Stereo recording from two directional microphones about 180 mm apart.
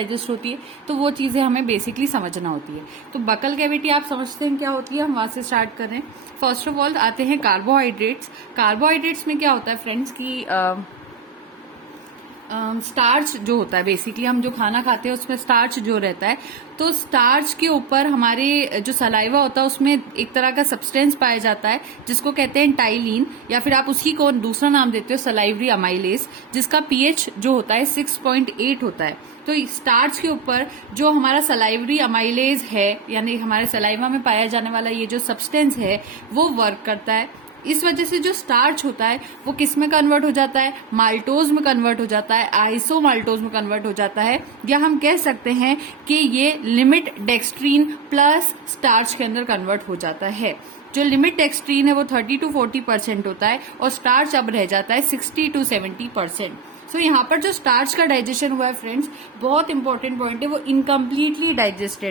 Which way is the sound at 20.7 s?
50° right (ahead or behind).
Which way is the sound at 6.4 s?
55° right (ahead or behind).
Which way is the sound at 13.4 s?
55° right (ahead or behind).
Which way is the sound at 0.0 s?
30° right (ahead or behind).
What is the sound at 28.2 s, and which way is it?
A woman's voice, 55° right (ahead or behind).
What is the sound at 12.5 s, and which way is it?
A woman's voice, 40° right (ahead or behind).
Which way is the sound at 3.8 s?
30° right (ahead or behind).